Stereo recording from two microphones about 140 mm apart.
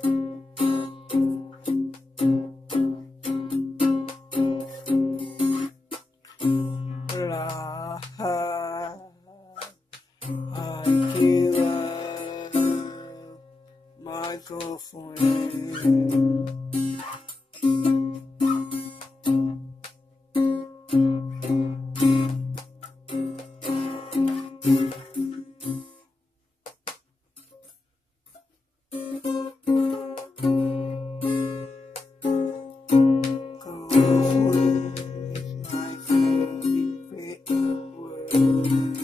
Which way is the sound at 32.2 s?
55° left (ahead or behind).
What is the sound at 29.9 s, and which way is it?
Music, 40° left (ahead or behind).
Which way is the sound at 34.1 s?
50° left (ahead or behind).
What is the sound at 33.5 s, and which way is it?
Music, 30° left (ahead or behind).